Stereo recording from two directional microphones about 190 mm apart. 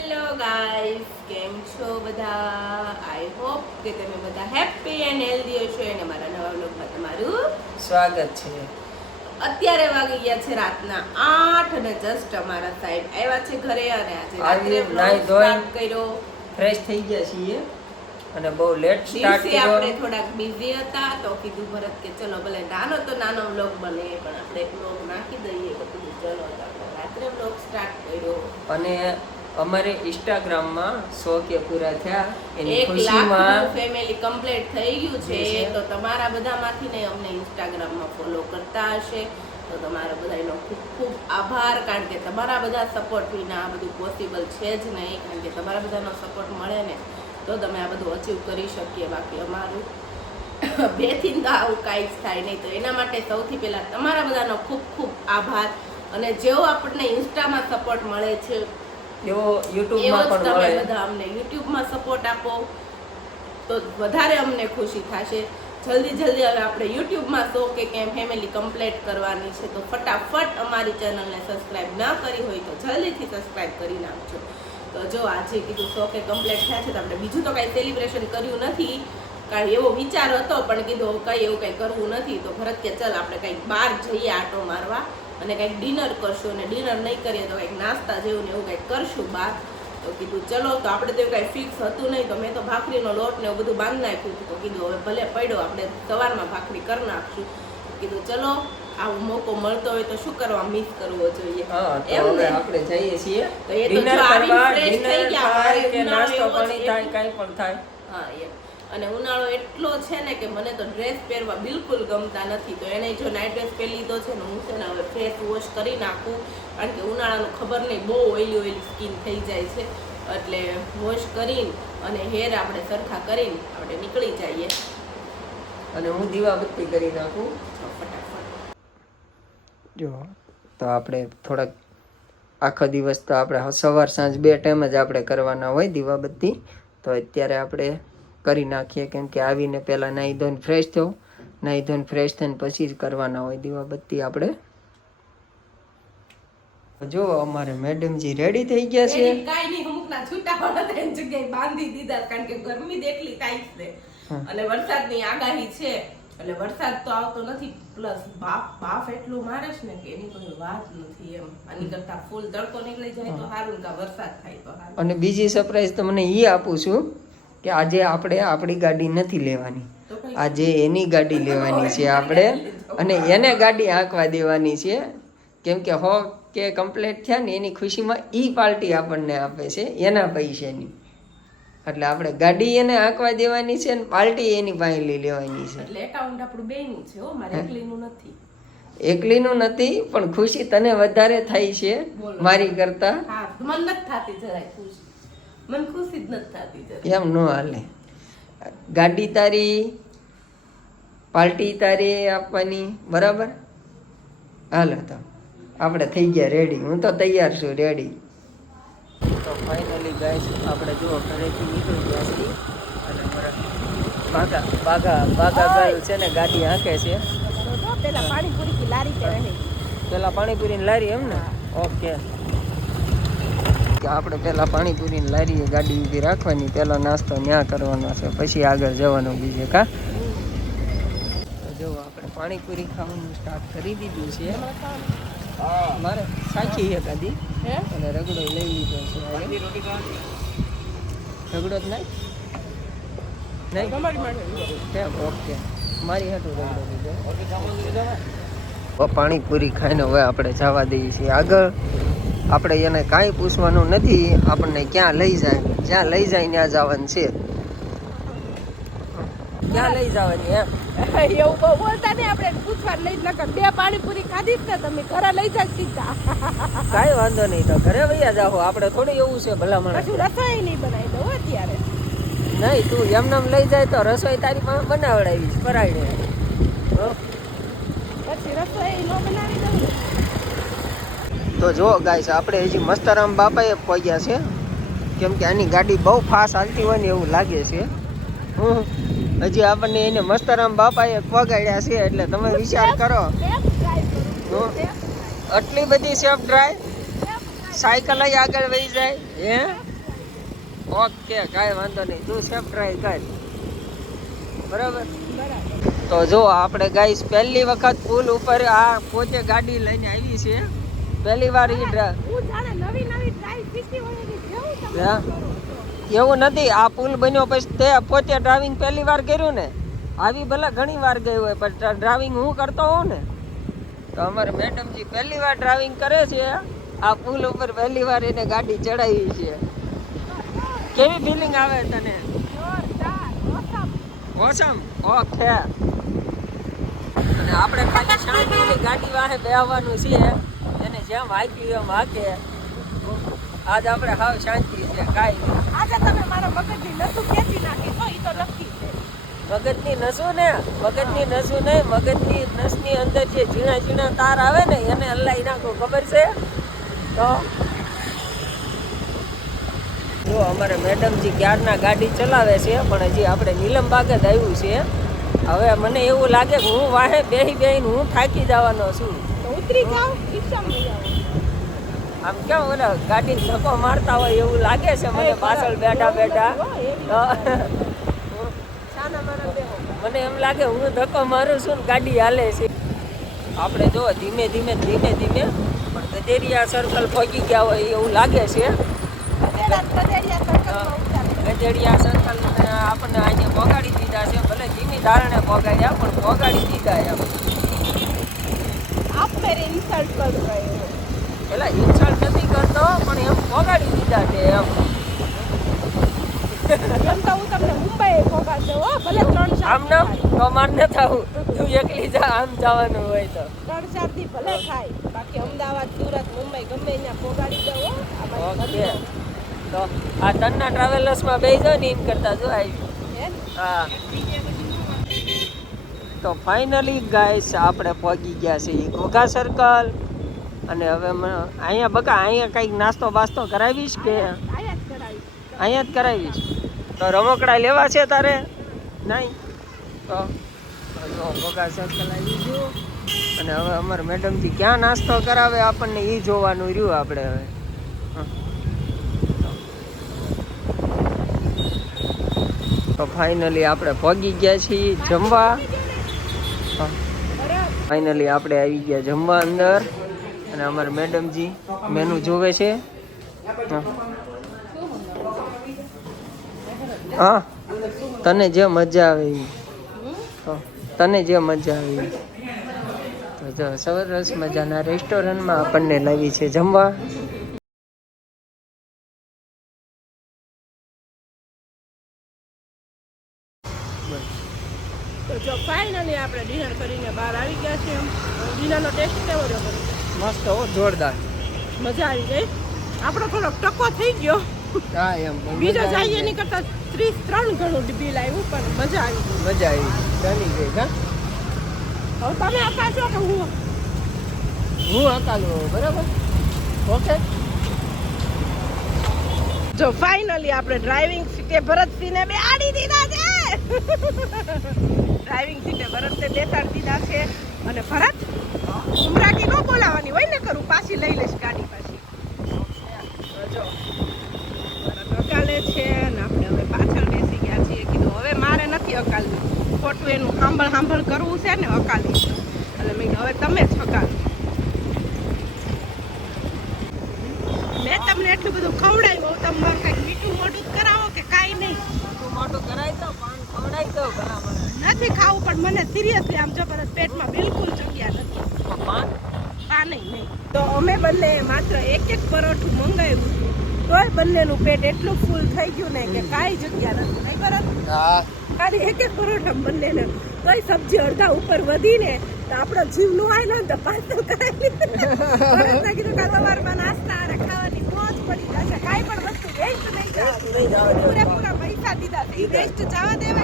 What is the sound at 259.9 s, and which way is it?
Speech, 10° right (ahead or behind).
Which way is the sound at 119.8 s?
5° right (ahead or behind).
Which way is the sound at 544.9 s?
40° right (ahead or behind).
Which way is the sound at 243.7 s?
Centre (ahead or behind).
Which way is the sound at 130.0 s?
10° right (ahead or behind).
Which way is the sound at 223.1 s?
30° right (ahead or behind).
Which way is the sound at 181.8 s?
5° right (ahead or behind).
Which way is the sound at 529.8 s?
Centre (ahead or behind).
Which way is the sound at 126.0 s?
Centre (ahead or behind).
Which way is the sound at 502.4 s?
5° right (ahead or behind).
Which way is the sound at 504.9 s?
Centre (ahead or behind).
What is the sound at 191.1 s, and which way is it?
Speech, 5° right (ahead or behind).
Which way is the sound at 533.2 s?
Centre (ahead or behind).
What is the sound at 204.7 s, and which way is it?
Speech, centre (ahead or behind).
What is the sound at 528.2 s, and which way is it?
Boat, 5° left (ahead or behind).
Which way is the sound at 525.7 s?
Centre (ahead or behind).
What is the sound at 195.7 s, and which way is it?
Speech, centre (ahead or behind).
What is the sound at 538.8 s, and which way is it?
Boat, 40° right (ahead or behind).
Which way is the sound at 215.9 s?
10° right (ahead or behind).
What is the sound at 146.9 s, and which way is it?
Speech, 5° right (ahead or behind).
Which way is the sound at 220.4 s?
10° right (ahead or behind).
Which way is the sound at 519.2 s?
15° right (ahead or behind).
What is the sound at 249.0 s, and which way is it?
Speech, 10° right (ahead or behind).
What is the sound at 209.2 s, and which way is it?
Speech, 30° right (ahead or behind).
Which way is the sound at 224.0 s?
15° right (ahead or behind).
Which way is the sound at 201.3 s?
5° right (ahead or behind).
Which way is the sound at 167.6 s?
10° right (ahead or behind).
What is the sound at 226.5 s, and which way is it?
Speech, 15° right (ahead or behind).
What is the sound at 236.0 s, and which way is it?
Speech, centre (ahead or behind).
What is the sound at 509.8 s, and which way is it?
Speech, centre (ahead or behind).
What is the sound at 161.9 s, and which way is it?
Speech, centre (ahead or behind).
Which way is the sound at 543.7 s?
Centre (ahead or behind).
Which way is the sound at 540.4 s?
35° right (ahead or behind).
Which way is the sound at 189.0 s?
5° right (ahead or behind).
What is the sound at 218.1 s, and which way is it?
Speech, 5° left (ahead or behind).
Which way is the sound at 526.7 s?
Centre (ahead or behind).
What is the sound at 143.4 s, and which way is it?
Speech, 10° right (ahead or behind).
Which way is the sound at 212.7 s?
10° right (ahead or behind).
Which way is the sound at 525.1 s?
Centre (ahead or behind).